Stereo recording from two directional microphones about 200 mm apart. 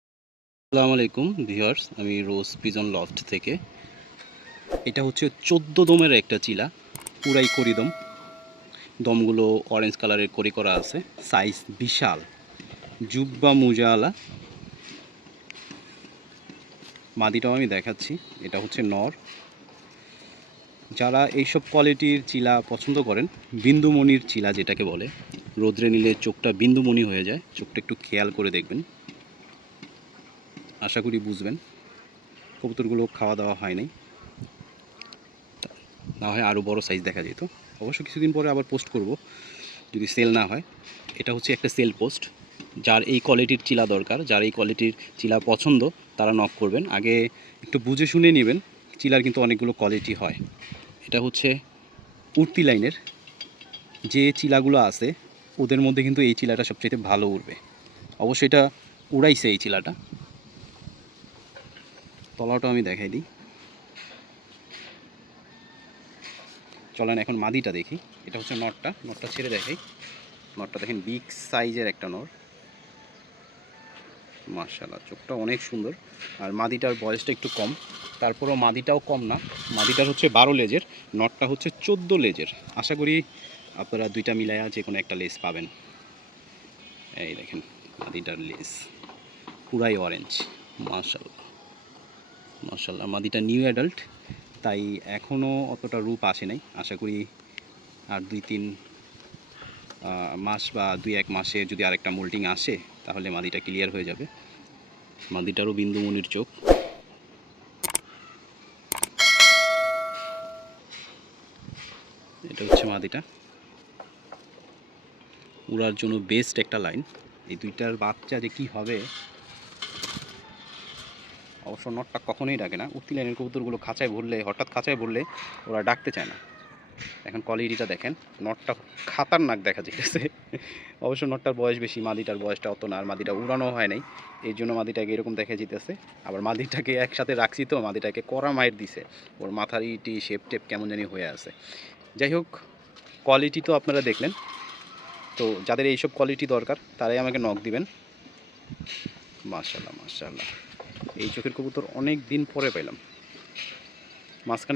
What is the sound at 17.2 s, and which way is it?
Speech, 60° right (ahead or behind).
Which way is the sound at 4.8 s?
60° right (ahead or behind).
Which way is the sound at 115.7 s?
60° right (ahead or behind).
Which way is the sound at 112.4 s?
45° right (ahead or behind).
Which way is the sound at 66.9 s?
55° right (ahead or behind).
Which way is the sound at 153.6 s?
50° right (ahead or behind).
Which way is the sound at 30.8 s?
55° right (ahead or behind).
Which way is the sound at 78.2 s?
50° right (ahead or behind).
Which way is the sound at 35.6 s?
50° right (ahead or behind).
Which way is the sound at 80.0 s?
35° right (ahead or behind).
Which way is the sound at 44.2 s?
45° right (ahead or behind).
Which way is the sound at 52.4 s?
55° right (ahead or behind).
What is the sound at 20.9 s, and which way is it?
Speech, 60° right (ahead or behind).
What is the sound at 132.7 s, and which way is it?
A man's voice, 5° right (ahead or behind).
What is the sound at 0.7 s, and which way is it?
Speech, 50° right (ahead or behind).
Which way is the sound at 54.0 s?
60° right (ahead or behind).